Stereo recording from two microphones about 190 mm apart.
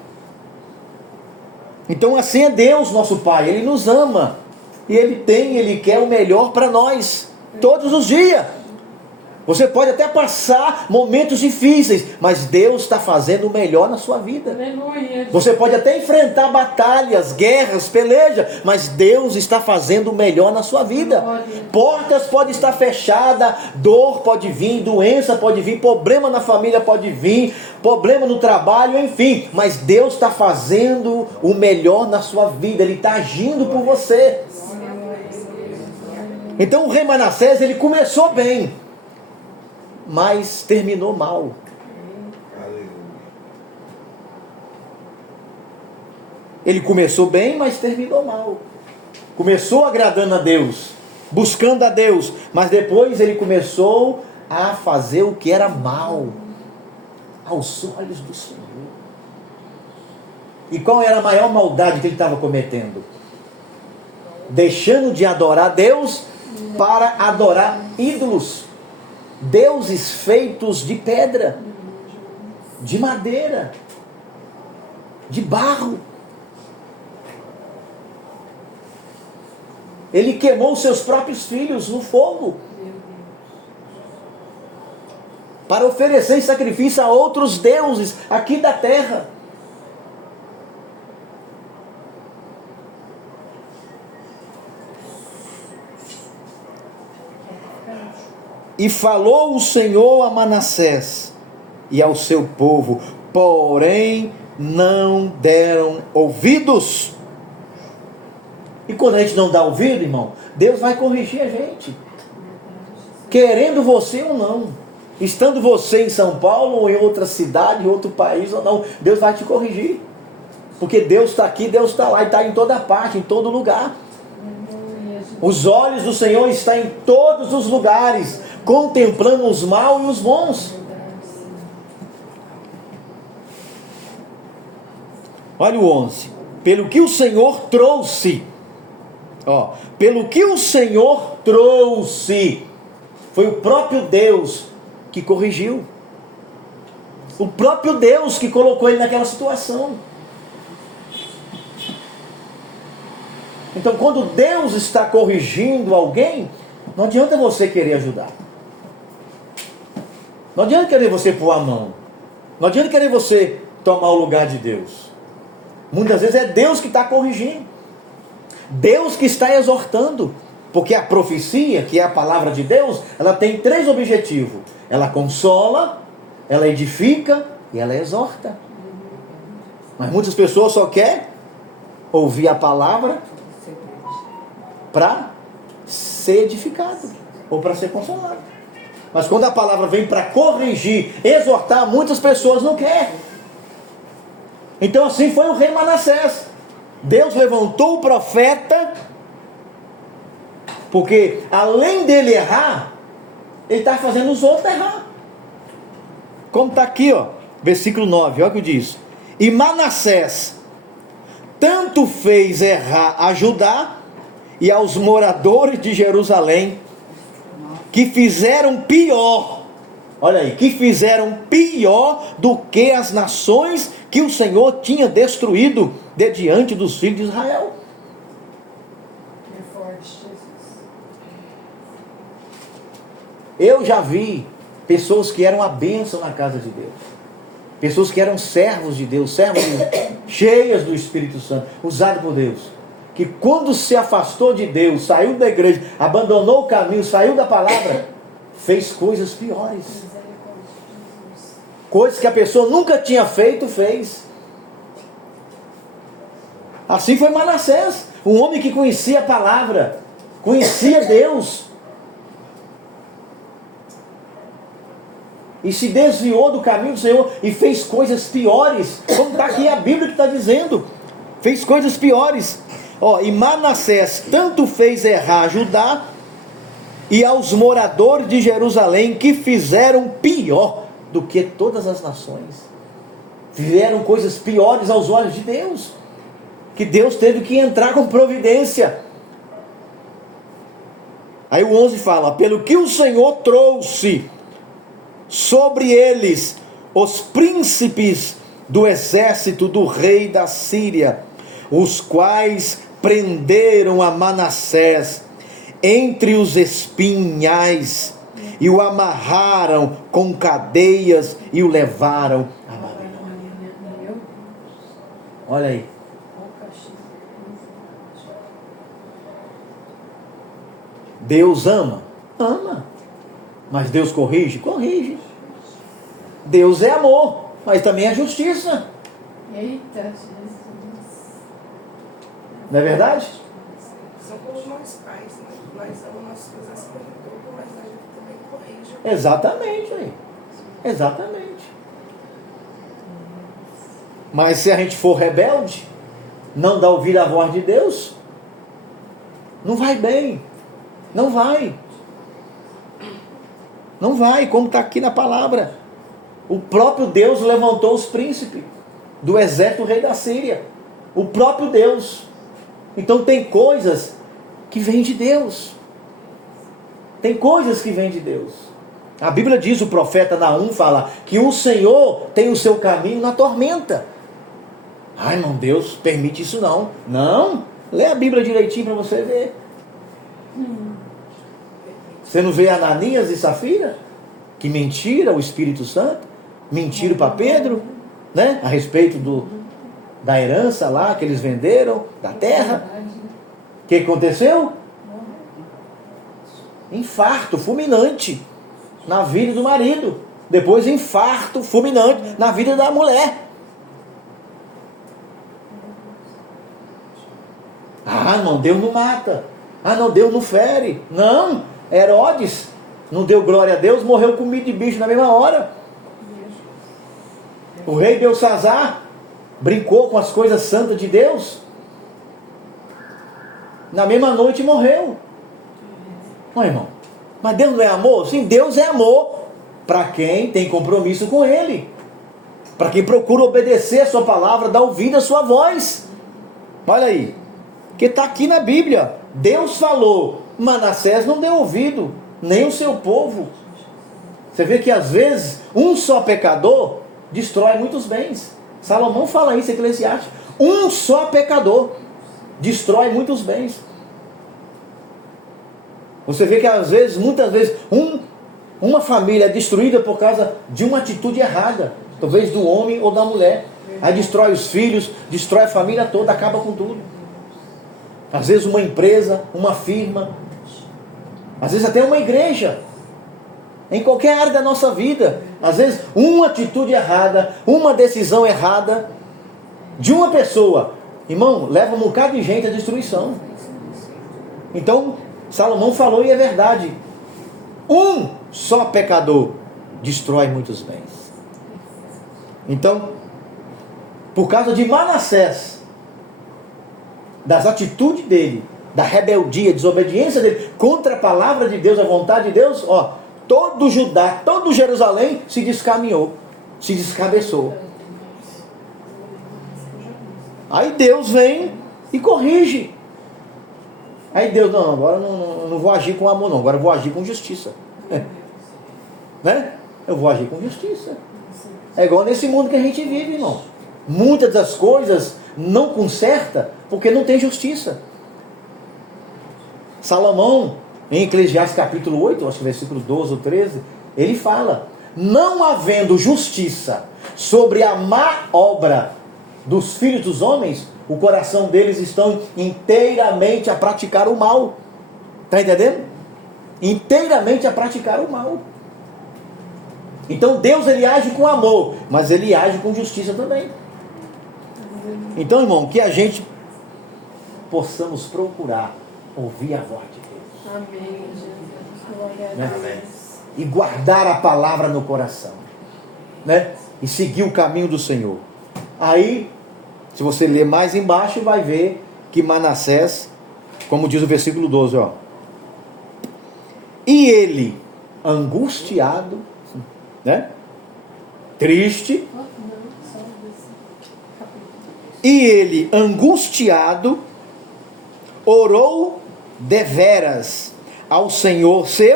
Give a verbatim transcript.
Então assim é Deus, nosso Pai. Ele nos ama. E Ele tem, Ele quer o melhor para nós. Todos os dias. Você pode até passar momentos difíceis, mas Deus está fazendo o melhor na sua vida. Aleluia. Você pode até enfrentar batalhas, guerras, pelejas, mas Deus está fazendo o melhor na sua vida. Glória. Portas podem estar fechadas, dor pode vir, doença pode vir, problema na família pode vir, problema no trabalho, enfim, mas Deus está fazendo o melhor na sua vida. Ele está agindo por você. Então o rei Manassés, ele começou bem, mas terminou mal. Ele começou bem, mas terminou mal. Começou agradando a Deus, buscando a Deus, mas depois ele começou a fazer o que era mal aos olhos do Senhor. E qual era a maior maldade que ele estava cometendo? Deixando de adorar a Deus para adorar ídolos. Deuses feitos de pedra, de madeira, de barro. Ele queimou seus próprios filhos no fogo para oferecer em sacrifício a outros deuses aqui da terra. E falou o Senhor a Manassés e ao seu povo, porém não deram ouvidos. E quando a gente não dá ouvido, irmão, Deus vai corrigir a gente, querendo você ou não, estando você em São Paulo ou em outra cidade, em outro país ou não, Deus vai te corrigir, porque Deus está aqui, Deus está lá, e está em toda parte, em todo lugar. Os olhos do Senhor estão em todos os lugares, contemplando os maus e os bons. Olha o onze. Pelo que o Senhor trouxe, ó, pelo que o Senhor trouxe, foi o próprio Deus que corrigiu. O próprio Deus que colocou ele naquela situação. Então, quando Deus está corrigindo alguém, não adianta você querer ajudar. Não adianta querer você pôr a mão. Não adianta querer você tomar o lugar de Deus. Muitas vezes é Deus que está corrigindo. Deus que está exortando. Porque a profecia, que é a palavra de Deus, ela tem três objetivos. Ela consola, ela edifica e ela exorta. Mas muitas pessoas só querem ouvir a palavra para ser edificado ou para ser consolado. Mas quando a palavra vem para corrigir, exortar, muitas pessoas não querem. Então assim foi o rei Manassés. Deus levantou o profeta, porque além dele errar, ele está fazendo os outros errar. Como está aqui, ó, versículo nove, olha o que diz. E Manassés tanto fez errar a Judá e aos moradores de Jerusalém, que fizeram pior, olha aí, que fizeram pior do que as nações que o Senhor tinha destruído de diante dos filhos de Israel. É forte, Jesus. Eu já vi pessoas que eram a bênção na casa de Deus, pessoas que eram servos de Deus, servos cheias do Espírito Santo, usados por Deus, que quando se afastou de Deus, saiu da igreja, abandonou o caminho, saiu da palavra, fez coisas piores. Coisas que a pessoa nunca tinha feito, fez. Assim foi Manassés, um homem que conhecia a palavra, conhecia Deus, e se desviou do caminho do Senhor e fez coisas piores, como está aqui a Bíblia que está dizendo, fez coisas piores. Ó, e Manassés tanto fez errar Judá e aos moradores de Jerusalém, que fizeram pior do que todas as nações. Fizeram coisas piores aos olhos de Deus, que Deus teve que entrar com providência. Aí o onze fala: pelo que o Senhor trouxe sobre eles os príncipes do exército do rei da Síria, os quais prenderam a Manassés entre os espinhais e o amarraram com cadeias e o levaram a Babilônia. Olha aí. Deus ama? Ama. Mas Deus corrige? Corrige. Deus é amor, mas também é justiça. Eita, Jesus. Não é verdade? São como nós pais, né? Nós amamos nossos filhos acima de tudo, mas a gente também corrige. Exatamente, aí. Exatamente. Mas se a gente for rebelde, não dá ouvir a voz de Deus, não vai bem. Não vai. Não vai, como está aqui na palavra. O próprio Deus levantou os príncipes do exército do rei da Síria. O próprio Deus. Então tem coisas que vêm de Deus. Tem coisas que vêm de Deus. A Bíblia diz, o profeta Naum fala, que o Senhor tem o seu caminho na tormenta. Ai, irmão, Deus permite isso não. Não. Lê a Bíblia direitinho para você ver. Hum. Você não vê Ananias e Safira? Que mentiram o Espírito Santo? Mentiram para Pedro, né? A respeito do, da herança lá que eles venderam, da terra. O que aconteceu? Infarto fulminante na vida do marido. Depois infarto fulminante na vida da mulher. Ah, não, Deus não mata. Ah, não, Deus não fere. Não. Herodes não deu glória a Deus, morreu comido de bicho na mesma hora. O rei Belsazar brincou com as coisas santas de Deus, na mesma noite morreu. Não, irmão, mas Deus não é amor? Sim, Deus é amor para quem tem compromisso com Ele, para quem procura obedecer a sua palavra, dar ouvido à sua voz. Olha aí, que está aqui na Bíblia. Deus falou, Manassés não deu ouvido, nem o seu povo. Você vê que às vezes um só pecador destrói muitos bens. Salomão fala isso em Eclesiastes. Um só pecador destrói muitos bens. Você vê que às vezes, muitas vezes, um, uma família é destruída por causa de uma atitude errada, talvez do homem ou da mulher. Aí destrói os filhos, destrói a família toda, acaba com tudo. Às vezes uma empresa, uma firma, às vezes até uma igreja, em qualquer área da nossa vida. Às vezes uma atitude errada, uma decisão errada de uma pessoa, irmão, leva um bocado de gente à destruição. Então Salomão falou, e é verdade, um só pecador destrói muitos bens. Então, por causa de Manassés, das atitudes dele, da rebeldia, desobediência dele contra a palavra de Deus, a vontade de Deus, ó, todo Judá, todo Jerusalém se descaminhou, se descabeçou. Aí Deus vem e corrige. Aí Deus, não, agora não, não, não vou agir com amor não, agora eu vou agir com justiça. É. Né? Eu vou agir com justiça. É igual nesse mundo que a gente vive, irmão. Muitas das coisas não conserta porque não tem justiça. Salomão, em Eclesiastes capítulo oito, acho que versículos doze ou treze, ele fala, não havendo justiça sobre a má obra dos filhos dos homens, o coração deles estão inteiramente a praticar o mal. Está entendendo? Inteiramente a praticar o mal. Então Deus, ele age com amor, mas ele age com justiça também. Então, irmão, que a gente possamos procurar ouvir a voz de Deus. Amém, Jesus. Né? Amém. E guardar a palavra no coração, né? E seguir o caminho do Senhor. Aí, se você ler mais embaixo, vai ver que Manassés, como diz o versículo doze, ó, e ele, angustiado, né? Triste, e ele, angustiado, orou deveras ao Senhor seu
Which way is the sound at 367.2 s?
35° right (ahead or behind).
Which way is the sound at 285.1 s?
30° right (ahead or behind).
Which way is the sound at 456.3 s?
35° right (ahead or behind).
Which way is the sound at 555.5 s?
40° right (ahead or behind).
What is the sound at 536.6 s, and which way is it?
Speech, 40° right (ahead or behind).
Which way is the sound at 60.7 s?
35° right (ahead or behind).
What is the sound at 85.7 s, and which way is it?
Speech, 35° right (ahead or behind).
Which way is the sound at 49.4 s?
35° right (ahead or behind).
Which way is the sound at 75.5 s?
30° right (ahead or behind).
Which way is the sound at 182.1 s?
30° right (ahead or behind).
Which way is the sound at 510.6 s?
35° right (ahead or behind).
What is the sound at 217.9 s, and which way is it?
A man's voice, 40° right (ahead or behind).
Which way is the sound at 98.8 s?
40° right (ahead or behind).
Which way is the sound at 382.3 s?
35° right (ahead or behind).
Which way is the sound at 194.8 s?
35° right (ahead or behind).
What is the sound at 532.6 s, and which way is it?
Speech, 30° right (ahead or behind).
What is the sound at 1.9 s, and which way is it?
Speech, 40° right (ahead or behind).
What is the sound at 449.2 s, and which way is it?
Speech, 30° right (ahead or behind).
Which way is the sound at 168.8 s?
30° right (ahead or behind).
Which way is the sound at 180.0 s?
35° right (ahead or behind).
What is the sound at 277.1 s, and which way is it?
A man's voice, 40° right (ahead or behind).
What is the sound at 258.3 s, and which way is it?
Speech, 35° right (ahead or behind).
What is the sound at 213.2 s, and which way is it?
A man's voice, 40° right (ahead or behind).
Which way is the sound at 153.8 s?
30° right (ahead or behind).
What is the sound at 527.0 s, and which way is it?
Speech, 30° right (ahead or behind).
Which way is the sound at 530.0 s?
35° right (ahead or behind).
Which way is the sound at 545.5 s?
30° right (ahead or behind).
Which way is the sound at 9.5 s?
35° right (ahead or behind).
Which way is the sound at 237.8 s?
30° right (ahead or behind).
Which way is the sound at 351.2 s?
35° right (ahead or behind).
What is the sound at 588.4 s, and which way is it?
Speech, 40° right (ahead or behind).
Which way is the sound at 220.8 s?
40° right (ahead or behind).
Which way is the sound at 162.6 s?
35° right (ahead or behind).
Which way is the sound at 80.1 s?
30° right (ahead or behind).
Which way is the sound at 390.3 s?
30° right (ahead or behind).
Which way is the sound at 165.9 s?
35° right (ahead or behind).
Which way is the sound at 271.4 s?
40° right (ahead or behind).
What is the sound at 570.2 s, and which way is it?
Speech, 40° right (ahead or behind).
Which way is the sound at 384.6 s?
30° right (ahead or behind).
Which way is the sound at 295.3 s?
40° right (ahead or behind).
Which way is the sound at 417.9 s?
35° right (ahead or behind).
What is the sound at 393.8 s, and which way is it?
Speech, 35° right (ahead or behind).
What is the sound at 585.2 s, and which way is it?
Speech, 40° right (ahead or behind).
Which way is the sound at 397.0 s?
35° right (ahead or behind).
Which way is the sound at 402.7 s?
30° right (ahead or behind).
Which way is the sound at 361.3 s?
35° right (ahead or behind).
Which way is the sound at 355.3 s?
40° right (ahead or behind).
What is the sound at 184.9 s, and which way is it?
Speech, 35° right (ahead or behind).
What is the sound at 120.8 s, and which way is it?
Speech, 30° right (ahead or behind).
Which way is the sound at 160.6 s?
35° right (ahead or behind).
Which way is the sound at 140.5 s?
40° right (ahead or behind).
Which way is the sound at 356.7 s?
35° right (ahead or behind).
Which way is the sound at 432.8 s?
35° right (ahead or behind).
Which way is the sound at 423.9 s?
35° right (ahead or behind).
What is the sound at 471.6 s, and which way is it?
A man's voice, 35° right (ahead or behind).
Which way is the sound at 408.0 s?
35° right (ahead or behind).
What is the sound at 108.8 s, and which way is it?
Speech, 35° right (ahead or behind).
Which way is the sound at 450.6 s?
30° right (ahead or behind).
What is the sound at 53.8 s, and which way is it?
A man's voice, 35° right (ahead or behind).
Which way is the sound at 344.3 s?
40° right (ahead or behind).